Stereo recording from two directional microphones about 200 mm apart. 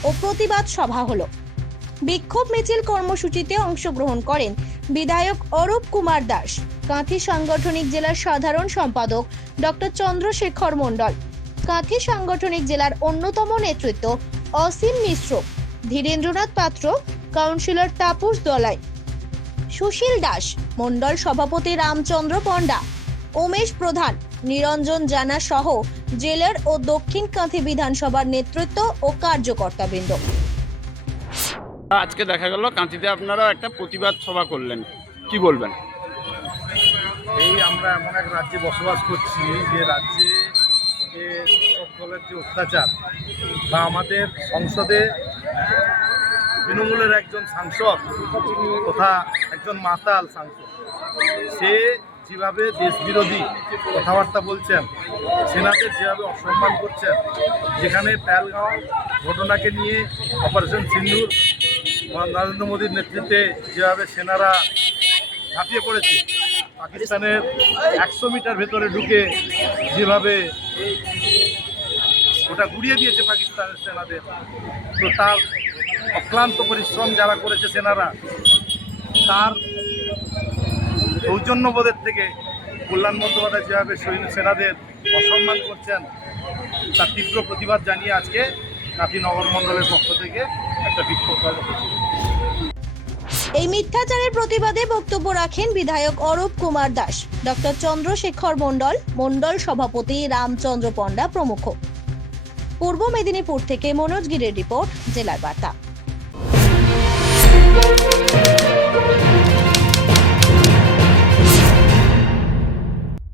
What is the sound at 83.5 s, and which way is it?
Speech, 15° right (ahead or behind).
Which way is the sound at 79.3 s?
10° right (ahead or behind).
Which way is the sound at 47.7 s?
5° right (ahead or behind).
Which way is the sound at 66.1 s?
35° right (ahead or behind).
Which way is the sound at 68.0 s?
5° right (ahead or behind).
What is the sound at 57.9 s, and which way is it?
Speech, 10° right (ahead or behind).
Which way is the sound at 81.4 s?
15° right (ahead or behind).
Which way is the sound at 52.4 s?
10° right (ahead or behind).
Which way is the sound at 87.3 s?
5° right (ahead or behind).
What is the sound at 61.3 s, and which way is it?
Music, 50° right (ahead or behind).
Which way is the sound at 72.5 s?
5° right (ahead or behind).